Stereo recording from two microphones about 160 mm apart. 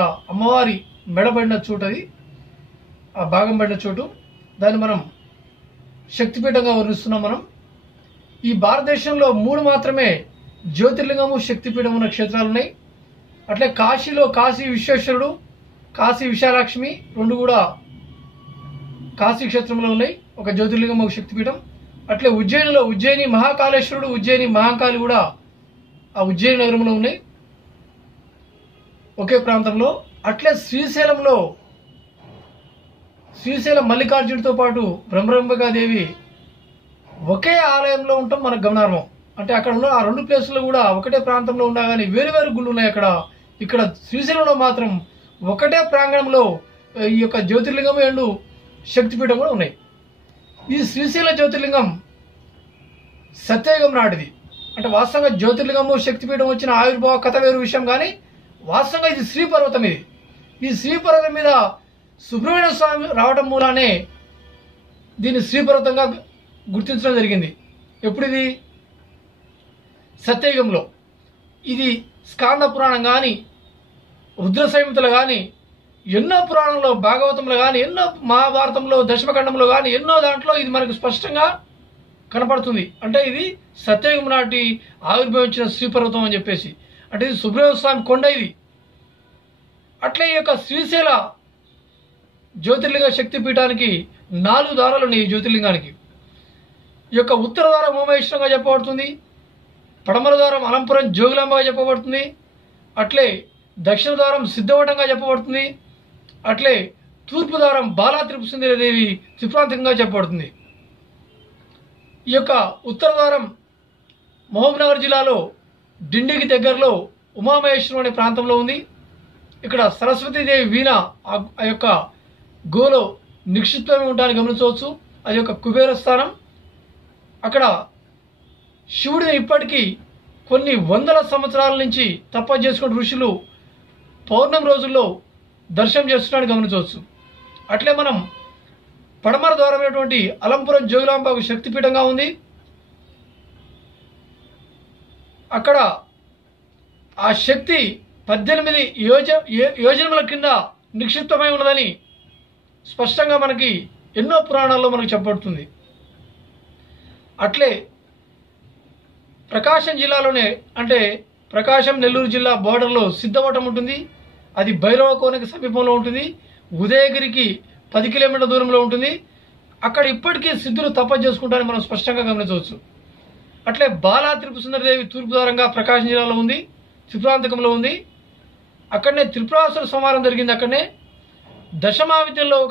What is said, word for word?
అమ్మవారి మెడబడిన చోటు, అది ఆ భాగం పడిన చోటు, దాన్ని మనం శక్తిపీఠంగా వర్ణిస్తున్నాం. మనం ఈ భారతదేశంలో మూడు మాత్రమే జ్యోతిర్లింగము శక్తిపీఠం ఉన్న క్షేత్రాలు ఉన్నాయి. అట్లే కాశీలో కాశీ విశ్వేశ్వరుడు, కాశీ విశాలాక్ష్మి రెండు కూడా కాశీ క్షేత్రంలో ఉన్నాయి, ఒక జ్యోతిర్లింగం ఒక శక్తిపీఠం. అట్లే ఉజ్జయినిలో ఉజ్జయిని మహాకాళేశ్వరుడు, ఉజ్జయిని మహాకాళి కూడా ఆ ఉజ్జయిని నగరంలో ఉన్నాయి, ఒకే ప్రాంతంలో. అట్లే శ్రీశైలంలో శ్రీశైలం మల్లికార్జునుడితో పాటు బ్రహ్మరంబికాదేవి ఒకే ఆలయంలో ఉండటం మనకు గమనార్హం. అంటే అక్కడ ఉన్న ఆ రెండు ప్లేసుల్లో కూడా ఒకటే ప్రాంతంలో ఉన్నా కానీ వేరు వేరు గుళ్ళు ఉన్నాయి అక్కడ. ఇక్కడ శ్రీశైలంలో మాత్రం ఒకటే ప్రాంగణంలో ఈ యొక్క జ్యోతిర్లింగం అండ్ శక్తిపీఠం కూడా ఉన్నాయి. ఈ శ్రీశైల జ్యోతిర్లింగం సత్యయుగం నాటిది. అంటే వాస్తవంగా జ్యోతిర్లింగము శక్తిపీఠం వచ్చిన ఆవిర్భావ కథ వేరు విషయం, కానీ వాస్తవంగా ఇది శ్రీపర్వతం. ఇది ఈ శ్రీపర్వతం మీద సుబ్రహ్మణ్య స్వామి రావడం మూలానే దీన్ని శ్రీపర్వతంగా గుర్తించడం జరిగింది. ఎప్పుడు ఇది? సత్యయుగంలో. ఇది స్కాంద పురాణం కానీ, రుద్ర సంహితలు కానీ, ఎన్నో పురాణంలో, భాగవతంలో కానీ, ఎన్నో మహాభారతంలో, దశమఖండంలో కానీ ఎన్నో దాంట్లో ఇది మనకు స్పష్టంగా కనపడుతుంది. అంటే ఇది సత్యయుగం నాటి ఆవిర్భవించిన శ్రీపర్వతం అని చెప్పేసి. అంటే ఇది సుబ్రహ్మణ్య స్వామి కొండ ఇది. అట్లే ఈ యొక్క శ్రీశైల జ్యోతిర్లింగ శక్తిపీఠానికి నాలుగు దారాలు ఉన్నాయి. ఈ జ్యోతిర్లింగానికి ఈ యొక్క ఉత్తర ద్వారం ఉమేశ్వరంగా చెప్పబడుతుంది, పడమర ద్వారం అలంపురం జోగులాంబగా చెప్పబడుతుంది, అట్లే దక్షిణ ద్వారం సిద్ధవటంగా చెప్పబడుతుంది, అట్లే తూర్పు ద్వారం బాలా త్రిపురసుందరీదేవి త్రిపురాంతకంగా చెప్పబడుతుంది. ఈ యొక్క ఉత్తర ద్వారం మహబూబ్నగర్ జిల్లాలో డిండికి దగ్గరలో ఉమామహేశ్వరం అనే ప్రాంతంలో ఉంది. ఇక్కడ సరస్వతీదేవి వీణ ఆ యొక్క గోలో నిక్షిప్తమై ఉండడానికి గమనించవచ్చు. అది యొక్క కుబేర స్థానం. అక్కడ శివుడిని ఇప్పటికీ కొన్ని వందల సంవత్సరాల నుంచి తపస్సు చేసుకున్న ఋషులు పౌర్ణమి రోజుల్లో దర్శనం చేస్తున్నాడని గమనించవచ్చు. అట్లే మనం పడమర ద్వారమైనటువంటి అలంపురం జోగులాంబకు శక్తిపీఠంగా ఉంది. అక్కడ ఆ శక్తి పద్దెనిమిది యోజ యోజనముల కింద నిక్షిప్తమై ఉన్నదని స్పష్టంగా మనకి ఎన్నో పురాణాల్లో మనకు చెప్పబడుతుంది. అట్లే ప్రకాశం జిల్లాలోనే, అంటే ప్రకాశం నెల్లూరు జిల్లా బోర్డర్లో సిద్ధవటం ఉంటుంది. అది భైరవ కోనకి సమీపంలో ఉంటుంది. ఉదయగిరికి పది కిలోమీటర్ల దూరంలో ఉంటుంది. అక్కడ ఇప్పటికీ సిద్ధులు తపస్సు చేసుకుంటారని మనం స్పష్టంగా గమనించవచ్చు. అట్లే బాలా త్రిపురసుందరీదేవి తూర్పు ద్వారంగా ప్రకాశం జిల్లాలో ఉంది, త్రిపురాంతకంలో ఉంది. అక్కడనే త్రిపురాసుర సంహారం జరిగింది. అక్కడనే దశమహావిద్యల్లో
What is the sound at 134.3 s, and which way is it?
Speech, 15° left (ahead or behind).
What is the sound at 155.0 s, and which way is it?
A man's voice, 15° left (ahead or behind).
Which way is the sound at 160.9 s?
10° right (ahead or behind).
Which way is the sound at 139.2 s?
10° left (ahead or behind).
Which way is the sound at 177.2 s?
15° left (ahead or behind).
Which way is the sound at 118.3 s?
15° left (ahead or behind).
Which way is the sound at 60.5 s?
10° left (ahead or behind).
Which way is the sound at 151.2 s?
10° right (ahead or behind).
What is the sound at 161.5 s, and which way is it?
A man's voice, 15° left (ahead or behind).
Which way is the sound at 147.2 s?
10° left (ahead or behind).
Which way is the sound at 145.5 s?
10° left (ahead or behind).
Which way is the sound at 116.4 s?
15° left (ahead or behind).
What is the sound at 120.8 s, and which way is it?
Speech, 15° left (ahead or behind).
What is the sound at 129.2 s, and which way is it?
Speech, 10° left (ahead or behind).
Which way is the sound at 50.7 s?
10° left (ahead or behind).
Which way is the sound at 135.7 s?
15° left (ahead or behind).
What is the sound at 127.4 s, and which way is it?
Speech, 10° left (ahead or behind).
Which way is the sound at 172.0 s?
10° right (ahead or behind).